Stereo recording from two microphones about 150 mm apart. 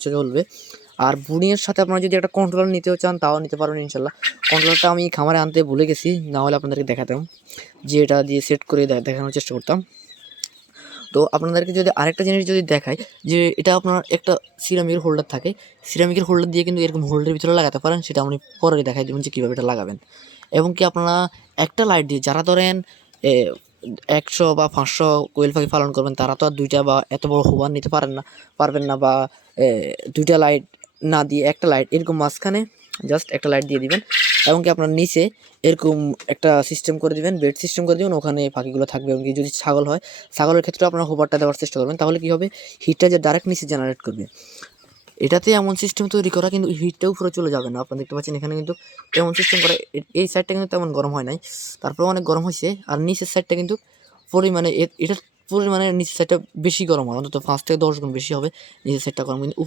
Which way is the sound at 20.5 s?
30° right (ahead or behind).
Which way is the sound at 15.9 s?
50° right (ahead or behind).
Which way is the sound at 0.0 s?
30° right (ahead or behind).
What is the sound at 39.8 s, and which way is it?
Speech, 35° right (ahead or behind).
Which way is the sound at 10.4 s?
25° right (ahead or behind).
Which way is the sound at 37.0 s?
20° right (ahead or behind).